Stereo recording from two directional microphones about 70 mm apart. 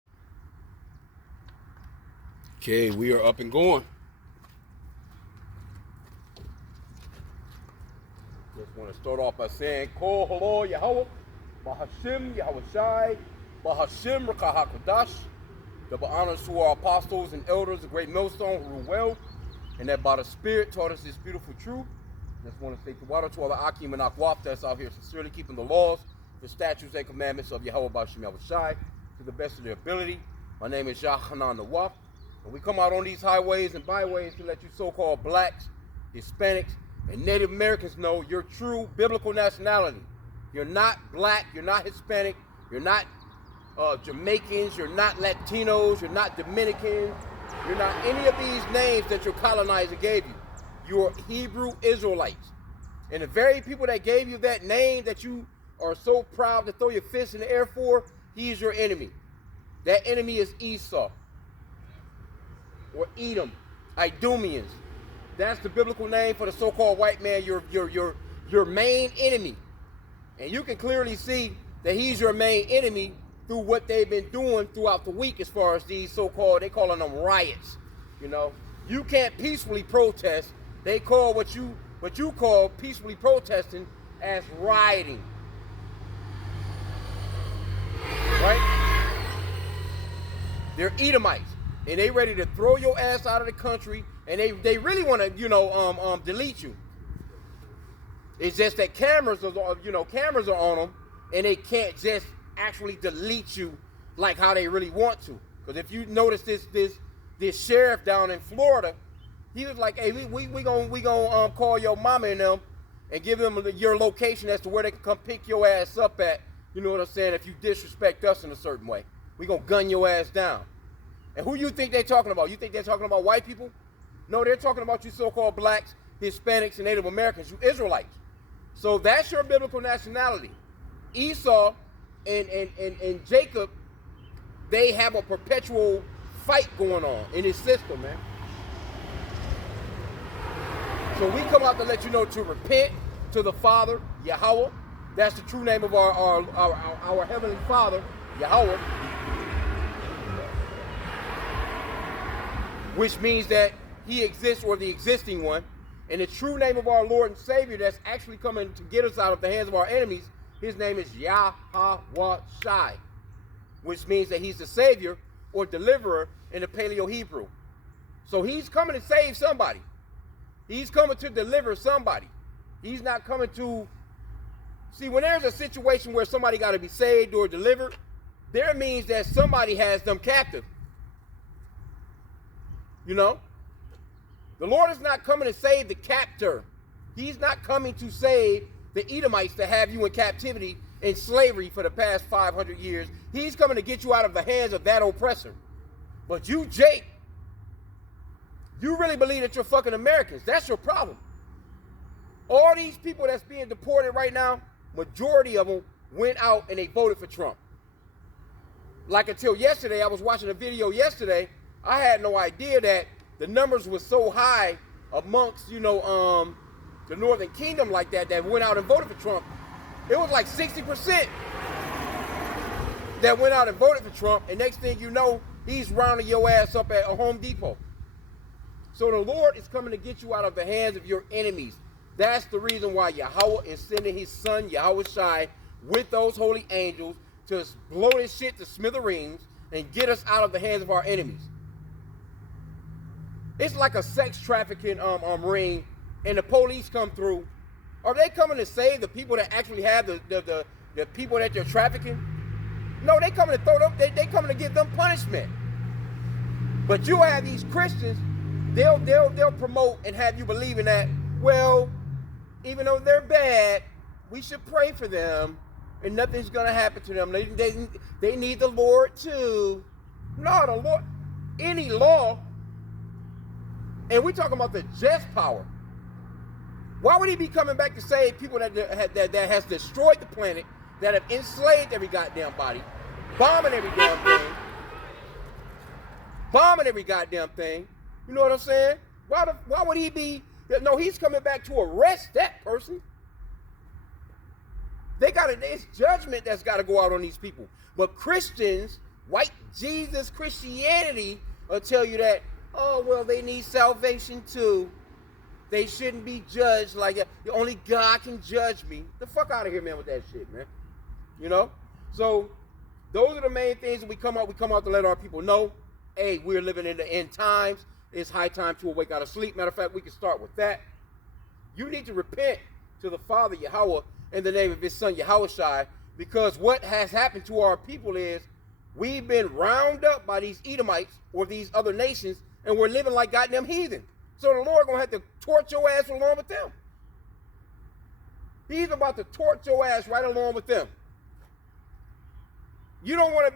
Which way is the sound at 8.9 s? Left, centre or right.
Right.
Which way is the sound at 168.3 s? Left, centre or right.
Right.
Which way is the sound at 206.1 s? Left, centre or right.
Right.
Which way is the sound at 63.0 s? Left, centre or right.
Right.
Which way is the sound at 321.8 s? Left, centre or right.
Right.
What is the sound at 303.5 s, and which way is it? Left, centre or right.
Speech, right.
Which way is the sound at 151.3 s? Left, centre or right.
Centre.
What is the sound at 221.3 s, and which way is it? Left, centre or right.
Vehicle, centre.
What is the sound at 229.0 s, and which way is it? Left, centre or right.
Speech, right.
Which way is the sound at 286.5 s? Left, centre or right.
Right.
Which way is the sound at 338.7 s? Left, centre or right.
Right.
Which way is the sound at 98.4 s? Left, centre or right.
Right.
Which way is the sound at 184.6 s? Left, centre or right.
Right.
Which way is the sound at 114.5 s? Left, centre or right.
Right.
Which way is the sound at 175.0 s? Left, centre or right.
Right.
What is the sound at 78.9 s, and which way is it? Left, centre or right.
A man's voice, right.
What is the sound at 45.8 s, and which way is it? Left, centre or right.
Speech, right.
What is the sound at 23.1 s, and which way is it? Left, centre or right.
Speech, right.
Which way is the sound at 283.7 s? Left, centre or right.
Right.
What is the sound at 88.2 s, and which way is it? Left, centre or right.
Vehicle, centre.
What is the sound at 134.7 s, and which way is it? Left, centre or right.
Speech, right.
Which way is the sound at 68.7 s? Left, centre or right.
Right.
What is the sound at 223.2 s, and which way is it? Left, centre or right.
A man's voice, right.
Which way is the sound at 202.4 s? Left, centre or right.
Right.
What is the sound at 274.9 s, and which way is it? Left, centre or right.
Speech, right.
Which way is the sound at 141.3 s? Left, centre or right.
Right.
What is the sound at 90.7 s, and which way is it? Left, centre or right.
Speech, right.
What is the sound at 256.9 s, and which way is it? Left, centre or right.
A man's voice, right.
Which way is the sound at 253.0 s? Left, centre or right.
Right.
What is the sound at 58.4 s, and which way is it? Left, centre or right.
Speech, right.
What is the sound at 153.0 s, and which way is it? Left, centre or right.
A man's voice, right.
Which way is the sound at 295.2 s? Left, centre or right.
Right.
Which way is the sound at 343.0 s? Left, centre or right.
Right.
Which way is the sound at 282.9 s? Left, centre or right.
Centre.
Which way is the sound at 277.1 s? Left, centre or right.
Right.